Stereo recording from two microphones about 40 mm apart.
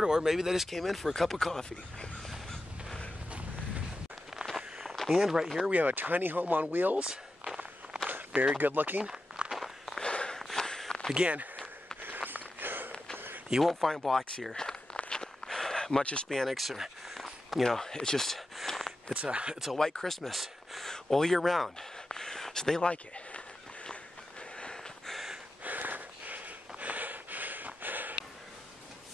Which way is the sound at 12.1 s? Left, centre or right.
Right.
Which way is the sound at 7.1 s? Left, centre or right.
Centre.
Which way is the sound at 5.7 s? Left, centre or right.
Right.